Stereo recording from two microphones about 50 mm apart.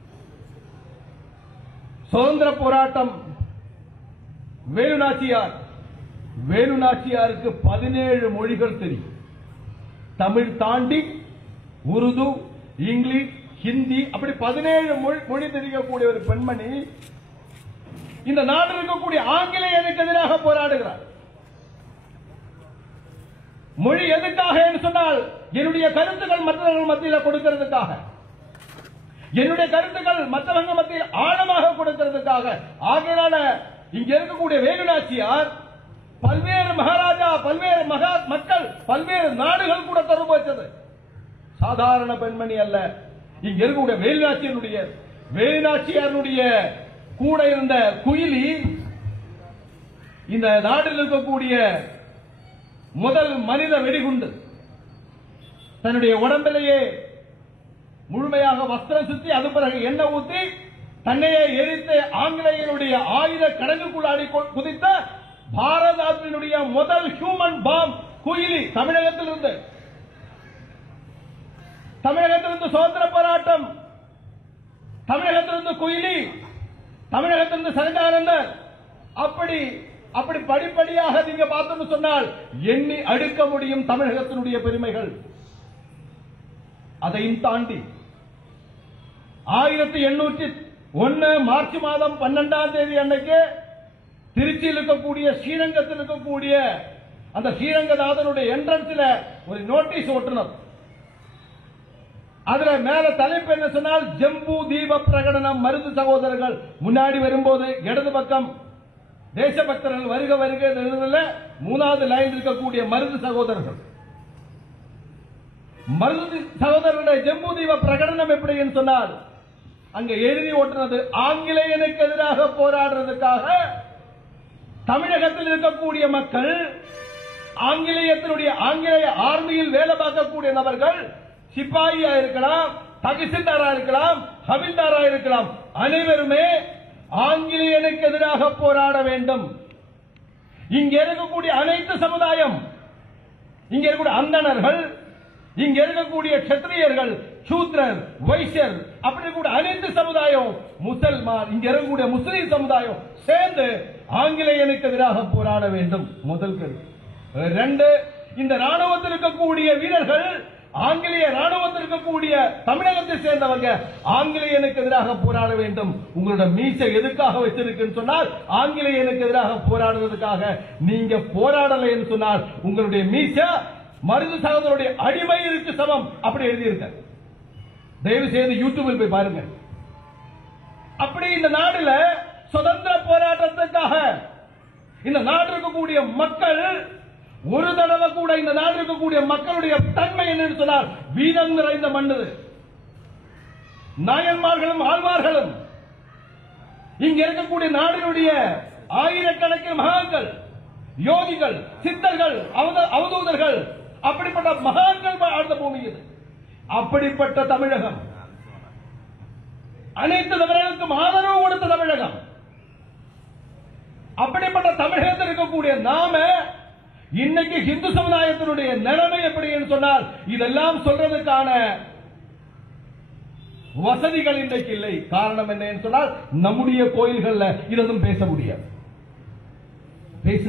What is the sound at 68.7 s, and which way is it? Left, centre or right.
A man's voice, centre.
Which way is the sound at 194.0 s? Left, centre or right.
Right.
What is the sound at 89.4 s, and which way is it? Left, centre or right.
A man's voice, centre.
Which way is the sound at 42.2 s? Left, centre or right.
Centre.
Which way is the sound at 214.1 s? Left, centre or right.
Centre.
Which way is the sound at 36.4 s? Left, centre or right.
Centre.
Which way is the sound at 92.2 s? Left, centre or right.
Centre.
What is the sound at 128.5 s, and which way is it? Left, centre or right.
A man's voice, right.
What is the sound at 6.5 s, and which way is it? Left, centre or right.
A man's voice, centre.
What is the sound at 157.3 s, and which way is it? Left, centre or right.
A man's voice, centre.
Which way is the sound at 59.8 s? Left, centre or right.
Centre.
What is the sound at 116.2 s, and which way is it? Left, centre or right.
A man's voice, centre.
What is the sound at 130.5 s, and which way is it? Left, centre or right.
A man's voice, centre.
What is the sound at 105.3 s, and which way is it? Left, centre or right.
A man's voice, centre.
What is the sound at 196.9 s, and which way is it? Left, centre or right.
A man's voice, centre.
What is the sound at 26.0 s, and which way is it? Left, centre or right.
A man's voice, right.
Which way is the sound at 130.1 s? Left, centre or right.
Right.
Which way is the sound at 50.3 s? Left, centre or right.
Centre.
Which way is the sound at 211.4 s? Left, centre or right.
Centre.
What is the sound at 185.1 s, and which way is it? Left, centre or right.
A man's voice, centre.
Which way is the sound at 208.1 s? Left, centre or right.
Right.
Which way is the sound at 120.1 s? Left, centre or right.
Centre.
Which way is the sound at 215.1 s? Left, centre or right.
Centre.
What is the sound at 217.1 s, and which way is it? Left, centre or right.
A man's voice, centre.